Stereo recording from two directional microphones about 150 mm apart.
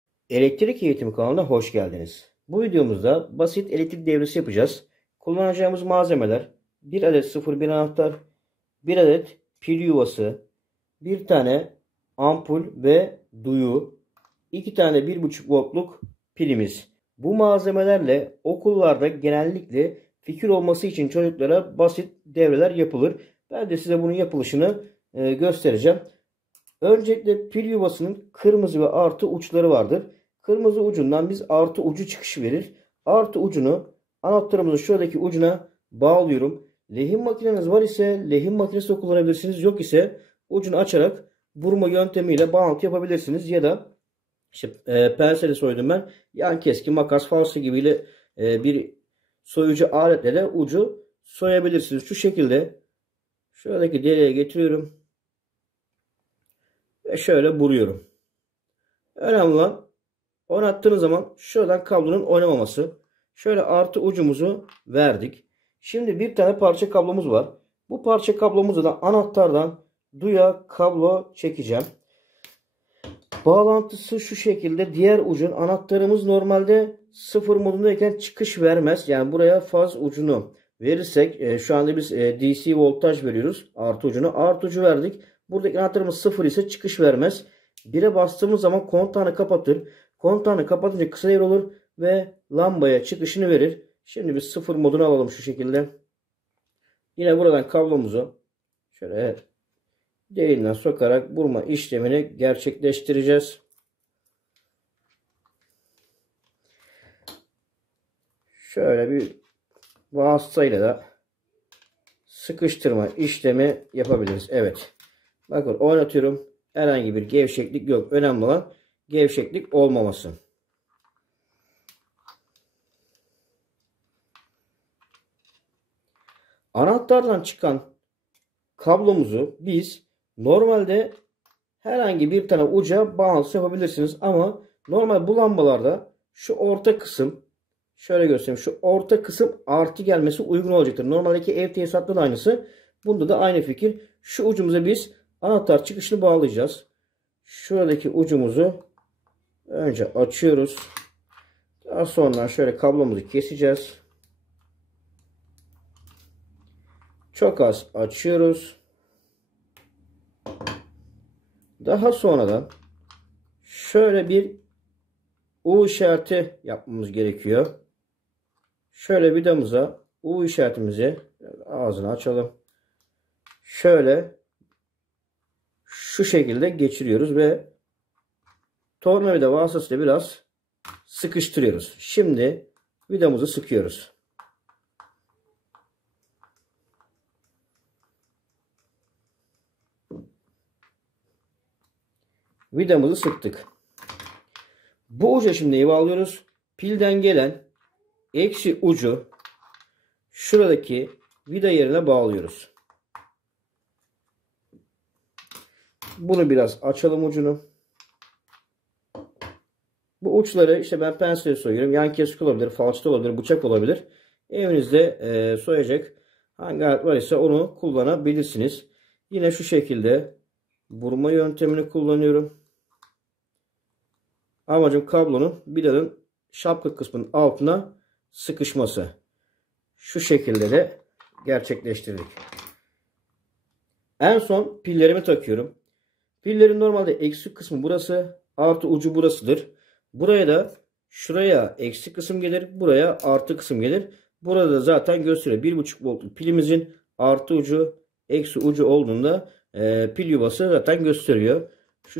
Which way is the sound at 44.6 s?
45° right (ahead or behind).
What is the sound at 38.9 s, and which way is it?
Speech, 50° right (ahead or behind).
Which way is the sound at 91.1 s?
30° right (ahead or behind).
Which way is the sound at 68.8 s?
20° right (ahead or behind).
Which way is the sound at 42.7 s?
10° right (ahead or behind).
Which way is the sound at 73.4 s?
20° right (ahead or behind).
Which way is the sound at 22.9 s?
10° right (ahead or behind).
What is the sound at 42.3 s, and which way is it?
Speech, 25° right (ahead or behind).